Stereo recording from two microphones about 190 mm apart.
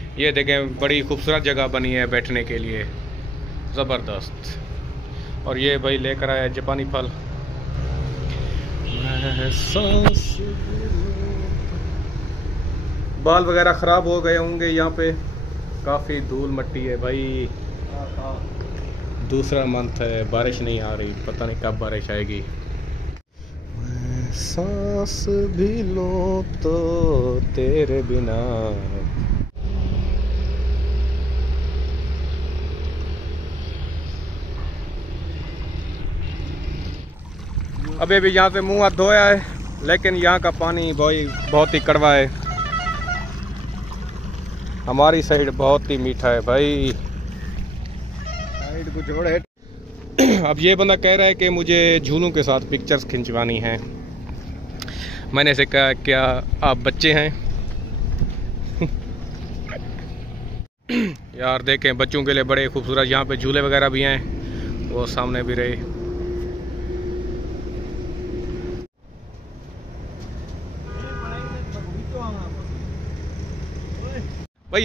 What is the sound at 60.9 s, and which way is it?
Speech, centre (ahead or behind).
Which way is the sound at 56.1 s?
Centre (ahead or behind).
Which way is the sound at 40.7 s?
25° left (ahead or behind).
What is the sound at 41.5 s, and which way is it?
Speech, 5° right (ahead or behind).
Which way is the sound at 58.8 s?
30° right (ahead or behind).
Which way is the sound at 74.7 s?
Centre (ahead or behind).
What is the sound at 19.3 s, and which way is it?
Speech, 40° left (ahead or behind).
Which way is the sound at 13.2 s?
15° left (ahead or behind).